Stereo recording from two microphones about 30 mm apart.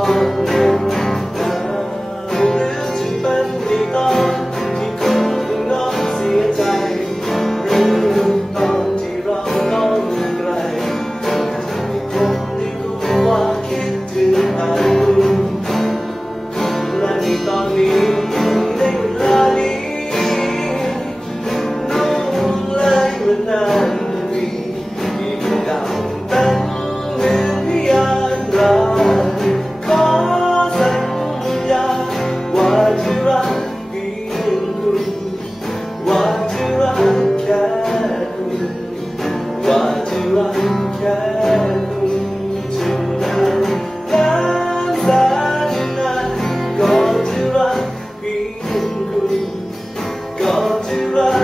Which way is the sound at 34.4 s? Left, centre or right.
Centre.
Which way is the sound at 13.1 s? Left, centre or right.
Centre.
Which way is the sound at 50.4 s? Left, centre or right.
Centre.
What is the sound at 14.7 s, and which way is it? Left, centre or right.
Music, centre.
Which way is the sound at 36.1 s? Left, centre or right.
Centre.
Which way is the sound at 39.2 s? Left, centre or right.
Centre.